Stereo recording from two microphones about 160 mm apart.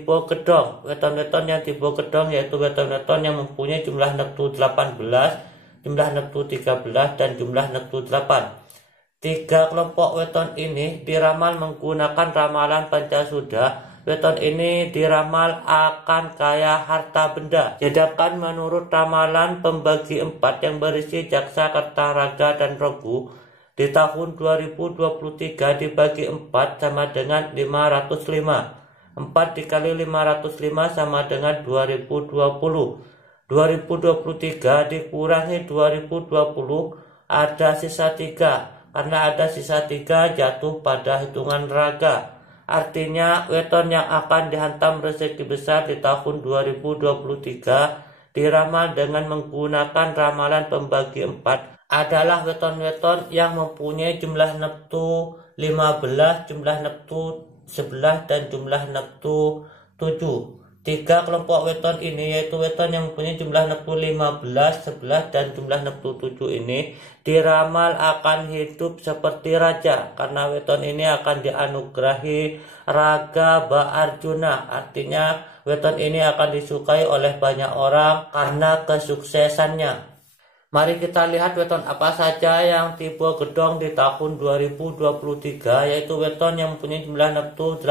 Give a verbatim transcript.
tipe kedong. Weton-weton yang tipe kedong yaitu weton-weton yang mempunyai jumlah nektu delapan belas, jumlah nektu tiga belas, dan jumlah nektu delapan. Tiga kelompok weton ini diramal menggunakan ramalan Pancasuda. Weton ini diramal akan kaya harta benda. Sedangkan menurut ramalan pembagi empat yang berisi Jaksa, Kertaraga, dan Regu, di tahun dua ribu dua puluh tiga dibagi empat sama dengan lima ratus lima. empat dikali lima ratus lima sama dengan dua ribu dua puluh. dua ribu dua puluh tiga dikurangi dua ribu dua puluh, ada sisa tiga. Karena ada sisa tiga jatuh pada hitungan raga. Artinya weton yang akan dihantam rezeki besar di tahun dua ribu dua puluh tiga diramal dengan menggunakan ramalan pembagi empat adalah weton-weton yang mempunyai jumlah neptu lima belas, jumlah neptu sebelas, dan jumlah neptu tujuh. Tiga kelompok weton ini yaitu weton yang mempunyai jumlah neptu lima belas, sebelas, dan jumlah neptu tujuh ini diramal akan hidup seperti raja karena weton ini akan dianugerahi raga Ba'arjuna. Artinya weton ini akan disukai oleh banyak orang karena kesuksesannya. Mari kita lihat weton apa saja yang tipe gedong di tahun dua ribu dua puluh tiga, yaitu weton yang mempunyai jumlah neptu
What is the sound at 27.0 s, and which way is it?
Speech, 45° right (ahead or behind).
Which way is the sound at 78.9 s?
20° right (ahead or behind).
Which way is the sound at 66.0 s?
50° right (ahead or behind).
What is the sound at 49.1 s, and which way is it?
Speech, 50° right (ahead or behind).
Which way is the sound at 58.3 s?
40° right (ahead or behind).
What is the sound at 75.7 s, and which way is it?
Speech, 45° right (ahead or behind).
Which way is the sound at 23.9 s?
50° right (ahead or behind).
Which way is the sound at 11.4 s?
50° right (ahead or behind).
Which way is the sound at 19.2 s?
50° right (ahead or behind).